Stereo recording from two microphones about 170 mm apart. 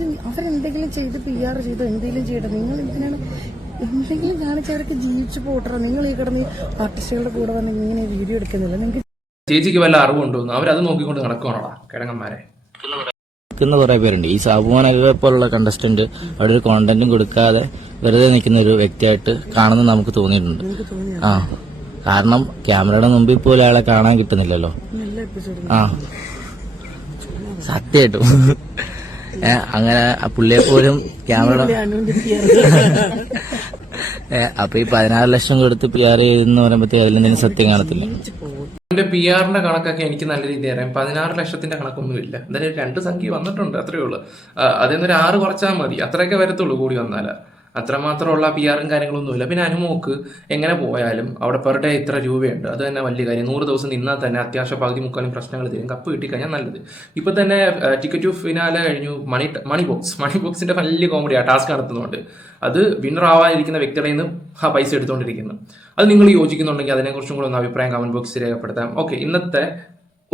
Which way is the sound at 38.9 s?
Centre (ahead or behind).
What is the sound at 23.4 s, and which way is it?
A man's voice, 40° right (ahead or behind).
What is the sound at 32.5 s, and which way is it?
Speech, 50° left (ahead or behind).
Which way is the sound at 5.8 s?
25° right (ahead or behind).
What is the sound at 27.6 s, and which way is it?
A man's voice, 25° right (ahead or behind).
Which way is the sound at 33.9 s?
15° right (ahead or behind).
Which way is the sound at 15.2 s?
25° right (ahead or behind).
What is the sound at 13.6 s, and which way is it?
Speech, 45° right (ahead or behind).